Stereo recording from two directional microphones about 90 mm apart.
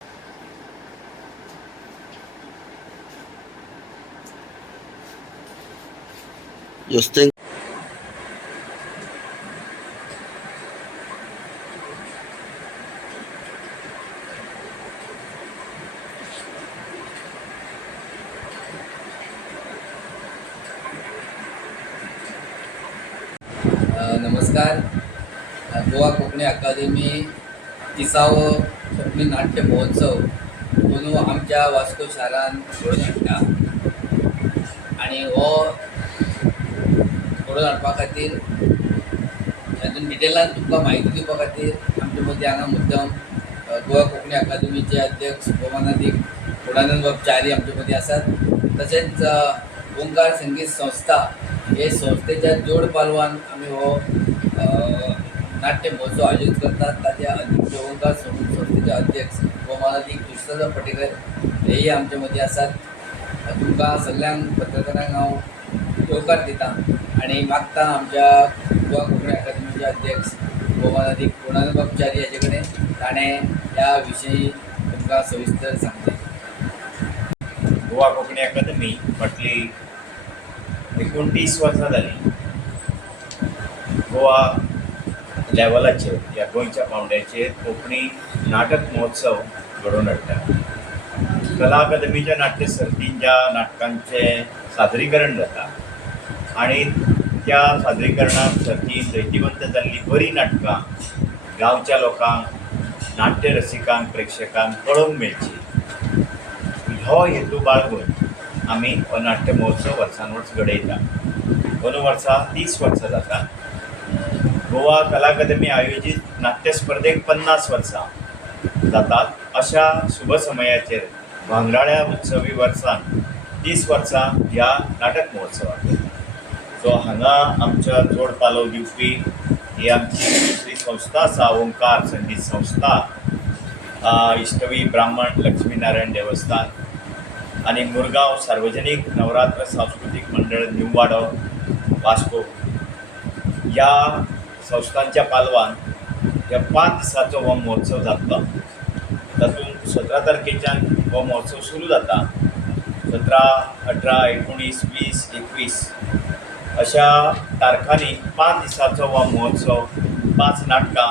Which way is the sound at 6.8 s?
30° right (ahead or behind).